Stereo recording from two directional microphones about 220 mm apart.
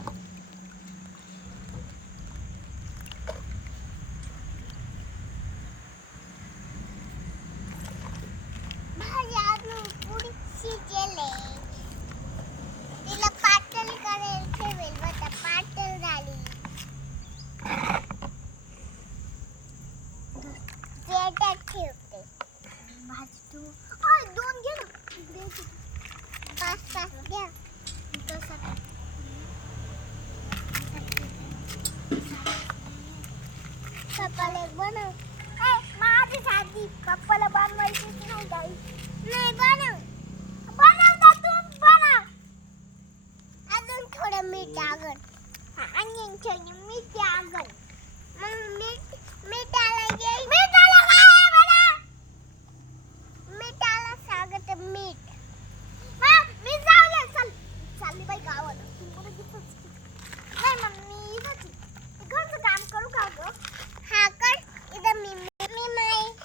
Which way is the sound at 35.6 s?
20° left (ahead or behind).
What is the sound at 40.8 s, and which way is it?
Children playing, 20° left (ahead or behind).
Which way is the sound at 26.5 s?
15° left (ahead or behind).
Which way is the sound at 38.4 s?
15° left (ahead or behind).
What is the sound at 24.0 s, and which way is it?
Children playing, 10° left (ahead or behind).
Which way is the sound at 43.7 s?
20° left (ahead or behind).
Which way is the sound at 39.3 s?
10° left (ahead or behind).